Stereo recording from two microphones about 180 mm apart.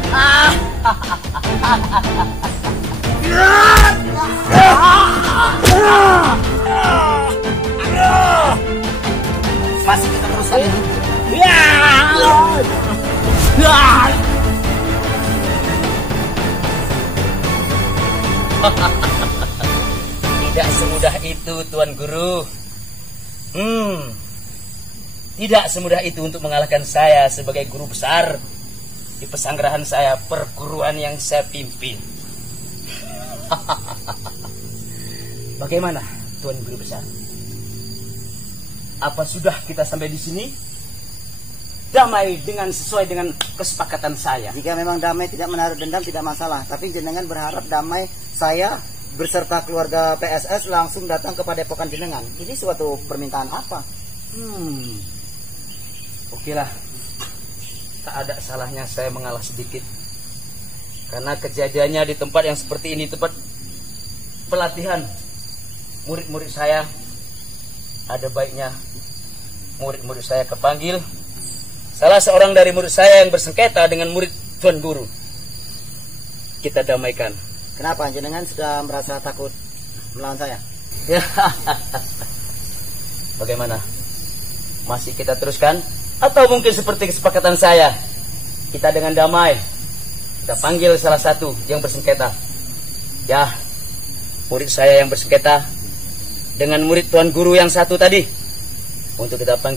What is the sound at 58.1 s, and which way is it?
Speech, centre (ahead or behind).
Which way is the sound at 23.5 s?
Centre (ahead or behind).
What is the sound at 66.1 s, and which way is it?
A man's voice, centre (ahead or behind).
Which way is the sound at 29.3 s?
Centre (ahead or behind).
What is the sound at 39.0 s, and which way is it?
Speech, 10° right (ahead or behind).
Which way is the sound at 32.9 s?
Centre (ahead or behind).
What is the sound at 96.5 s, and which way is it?
Speech, 5° right (ahead or behind).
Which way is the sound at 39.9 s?
5° right (ahead or behind).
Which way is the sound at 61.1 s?
Centre (ahead or behind).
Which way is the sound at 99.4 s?
5° right (ahead or behind).